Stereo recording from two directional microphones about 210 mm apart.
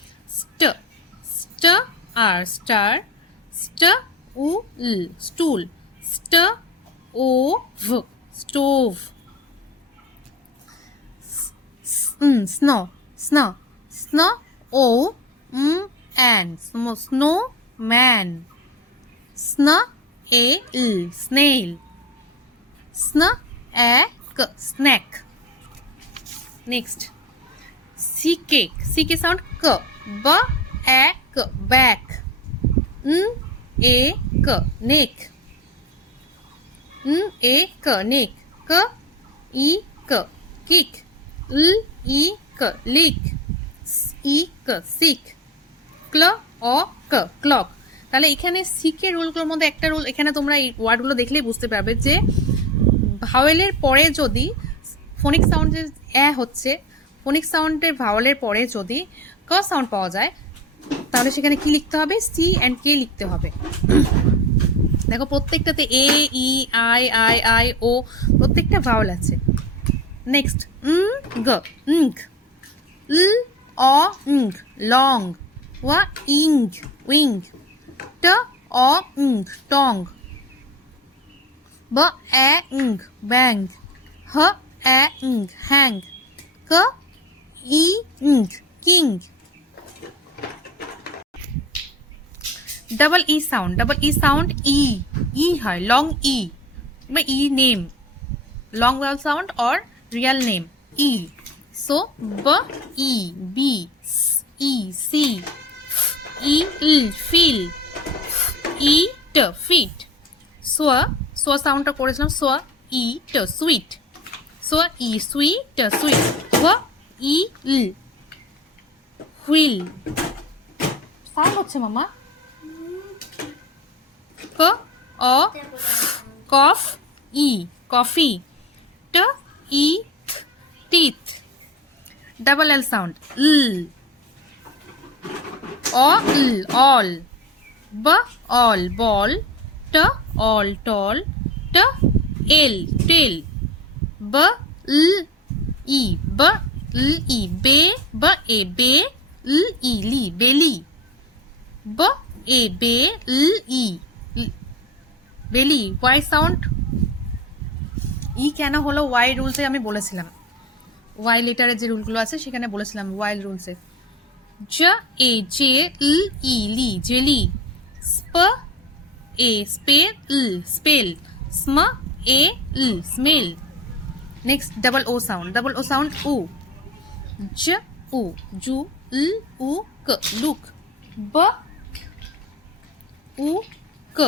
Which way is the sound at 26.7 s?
5° left (ahead or behind).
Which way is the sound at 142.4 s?
25° left (ahead or behind).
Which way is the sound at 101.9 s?
20° left (ahead or behind).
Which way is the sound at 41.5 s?
15° left (ahead or behind).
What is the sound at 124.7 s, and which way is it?
A child's voice, 25° left (ahead or behind).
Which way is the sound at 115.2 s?
25° left (ahead or behind).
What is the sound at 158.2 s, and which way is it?
Speech, 10° left (ahead or behind).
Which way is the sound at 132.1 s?
15° left (ahead or behind).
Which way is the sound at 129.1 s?
25° left (ahead or behind).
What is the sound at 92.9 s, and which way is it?
A woman's voice, 10° left (ahead or behind).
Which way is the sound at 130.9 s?
25° left (ahead or behind).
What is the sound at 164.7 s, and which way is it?
A woman's voice, 25° left (ahead or behind).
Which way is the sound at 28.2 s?
5° left (ahead or behind).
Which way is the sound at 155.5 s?
15° left (ahead or behind).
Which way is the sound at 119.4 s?
25° left (ahead or behind).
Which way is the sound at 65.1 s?
20° left (ahead or behind).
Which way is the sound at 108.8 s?
25° left (ahead or behind).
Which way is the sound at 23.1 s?
15° left (ahead or behind).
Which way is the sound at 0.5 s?
25° left (ahead or behind).